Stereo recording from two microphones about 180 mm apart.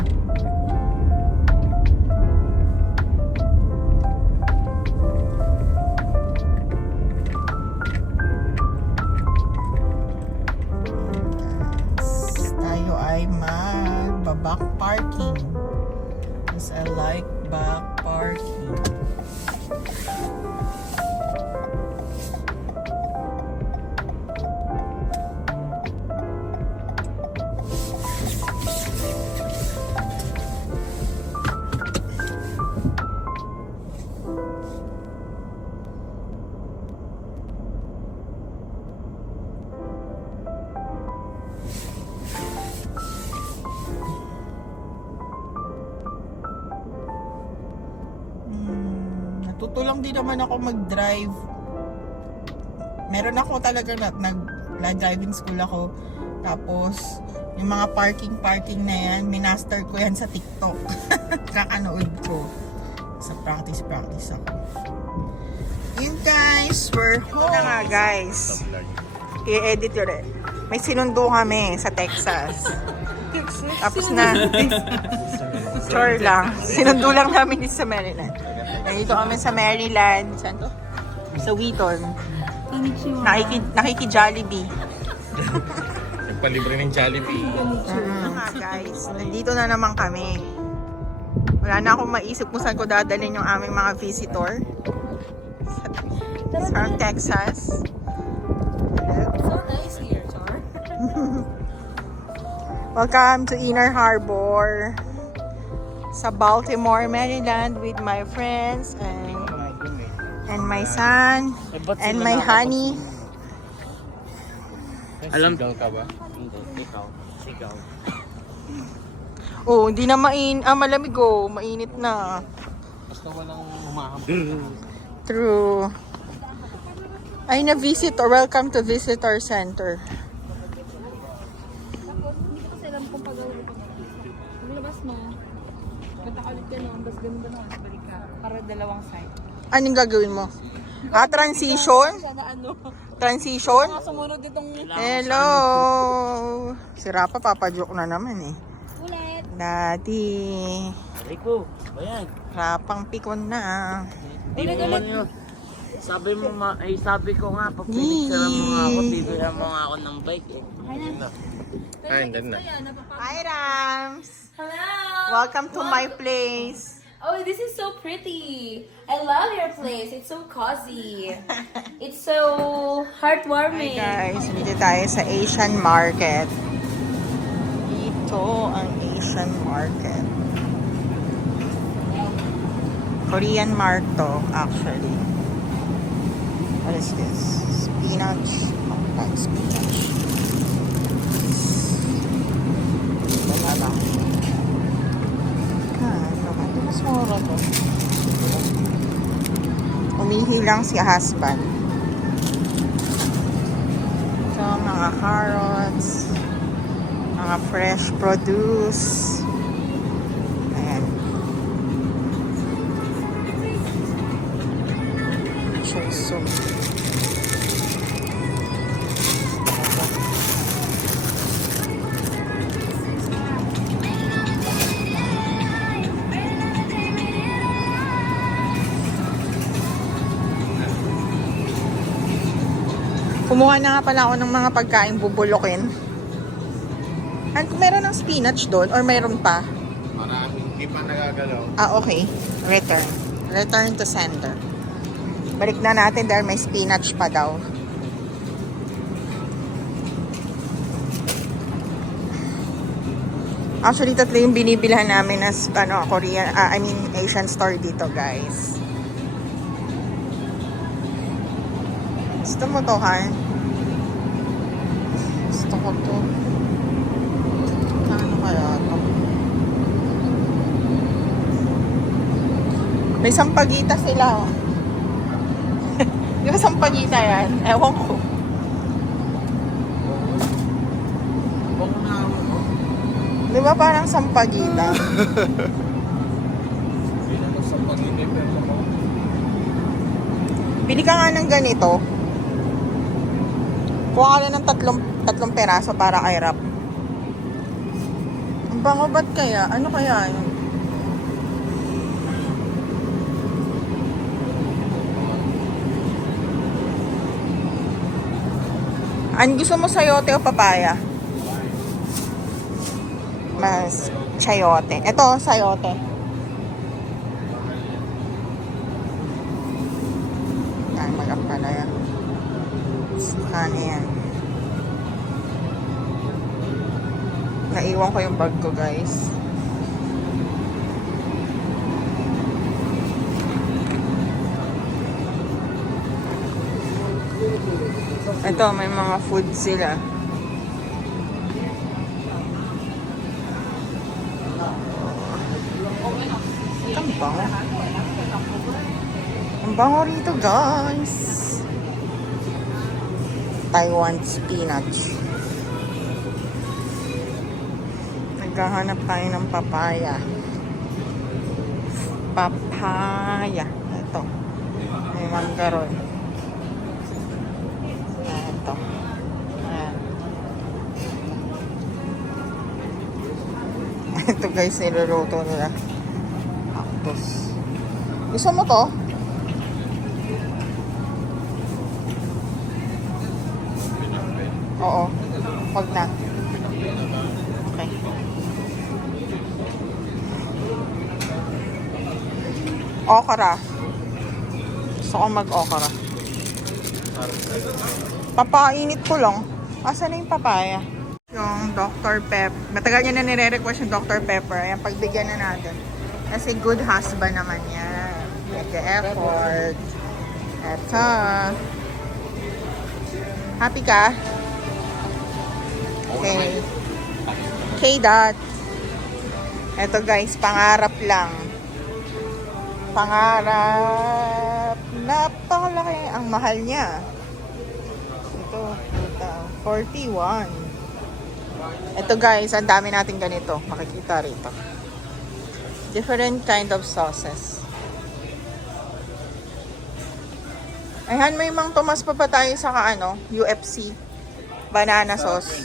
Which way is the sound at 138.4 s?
65° right (ahead or behind).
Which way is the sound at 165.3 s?
15° right (ahead or behind).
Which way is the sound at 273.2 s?
20° right (ahead or behind).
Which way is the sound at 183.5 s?
10° right (ahead or behind).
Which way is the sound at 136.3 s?
70° right (ahead or behind).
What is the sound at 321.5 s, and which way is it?
Vehicle, 20° right (ahead or behind).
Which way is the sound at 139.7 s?
25° right (ahead or behind).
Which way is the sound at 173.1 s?
5° left (ahead or behind).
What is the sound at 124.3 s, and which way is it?
A man's voice, 65° right (ahead or behind).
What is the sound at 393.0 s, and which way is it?
Speech, 15° right (ahead or behind).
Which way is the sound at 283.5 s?
20° right (ahead or behind).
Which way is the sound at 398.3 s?
5° right (ahead or behind).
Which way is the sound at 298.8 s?
25° right (ahead or behind).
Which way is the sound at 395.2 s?
10° left (ahead or behind).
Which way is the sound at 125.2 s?
20° right (ahead or behind).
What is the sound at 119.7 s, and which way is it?
A man's voice, centre (ahead or behind).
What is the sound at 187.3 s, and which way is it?
Speech, 20° right (ahead or behind).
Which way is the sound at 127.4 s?
20° right (ahead or behind).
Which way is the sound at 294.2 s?
35° right (ahead or behind).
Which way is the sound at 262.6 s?
15° right (ahead or behind).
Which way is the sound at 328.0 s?
15° right (ahead or behind).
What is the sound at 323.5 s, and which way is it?
Vehicle, 20° right (ahead or behind).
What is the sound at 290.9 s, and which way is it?
Speech, 15° right (ahead or behind).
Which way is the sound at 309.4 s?
5° right (ahead or behind).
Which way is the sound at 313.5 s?
20° right (ahead or behind).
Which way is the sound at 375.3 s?
20° right (ahead or behind).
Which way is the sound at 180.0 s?
20° right (ahead or behind).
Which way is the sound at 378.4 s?
25° right (ahead or behind).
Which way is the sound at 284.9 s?
Centre (ahead or behind).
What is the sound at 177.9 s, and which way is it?
Vehicle, 5° right (ahead or behind).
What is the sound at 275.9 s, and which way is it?
A woman's voice, 5° right (ahead or behind).